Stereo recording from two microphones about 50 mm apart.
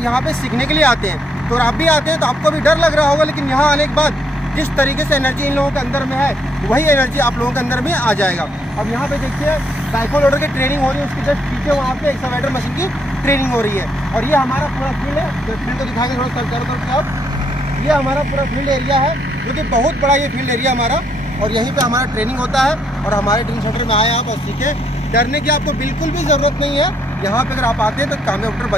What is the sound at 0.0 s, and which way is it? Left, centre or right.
Speech, left.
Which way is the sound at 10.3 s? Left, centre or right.
Left.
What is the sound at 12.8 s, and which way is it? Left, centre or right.
Speech, left.